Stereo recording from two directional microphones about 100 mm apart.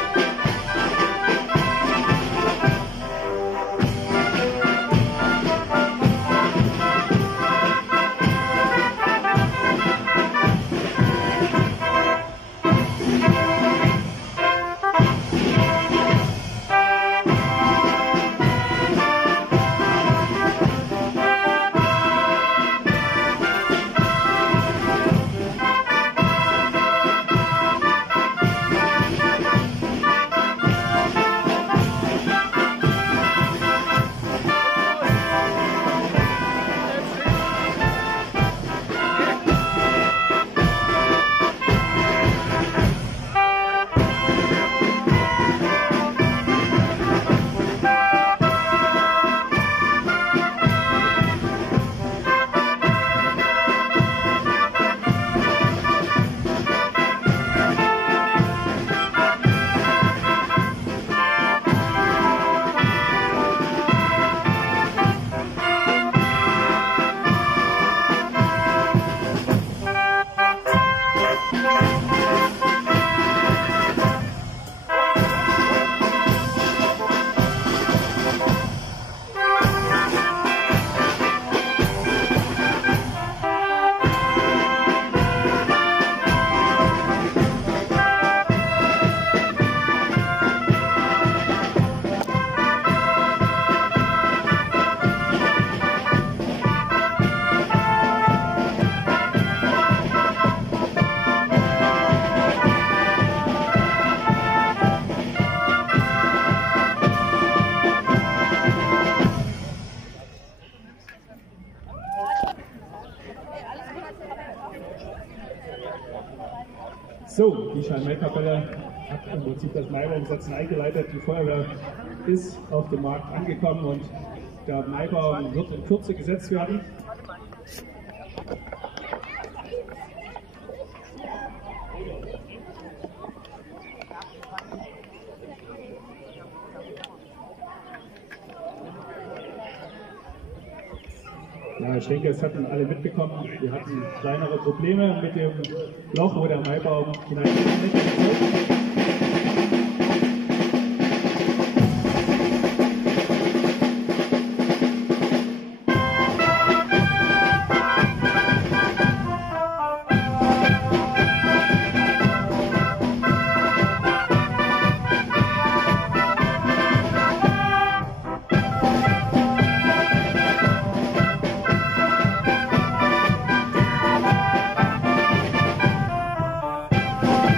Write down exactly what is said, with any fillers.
So, die Schalmeierkapelle hat im Prinzip das Maibaumsetzen eingeleitet. Die Feuerwehr ist auf dem Markt angekommen und der Maibaum wird in Kürze gesetzt werden. Ja, ich denke, es hatten alle mitbekommen. Wir hatten kleinere Probleme mit dem Loch, wo der Maibaum hineingekommen ist.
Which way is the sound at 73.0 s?
10° right (ahead or behind).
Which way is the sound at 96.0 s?
10° right (ahead or behind).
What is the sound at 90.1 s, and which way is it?
Music, 5° right (ahead or behind).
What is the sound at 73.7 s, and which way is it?
Music, 25° right (ahead or behind).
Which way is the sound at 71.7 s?
25° right (ahead or behind).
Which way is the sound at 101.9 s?
5° left (ahead or behind).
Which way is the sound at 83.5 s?
5° right (ahead or behind).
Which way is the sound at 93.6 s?
5° right (ahead or behind).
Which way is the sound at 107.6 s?
5° left (ahead or behind).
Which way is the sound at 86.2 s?
15° right (ahead or behind).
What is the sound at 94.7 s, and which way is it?
Accordion, 5° left (ahead or behind).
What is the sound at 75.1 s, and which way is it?
Music, 30° right (ahead or behind).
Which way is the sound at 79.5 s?
25° right (ahead or behind).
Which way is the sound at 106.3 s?
5° left (ahead or behind).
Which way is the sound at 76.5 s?
50° right (ahead or behind).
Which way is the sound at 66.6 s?
15° right (ahead or behind).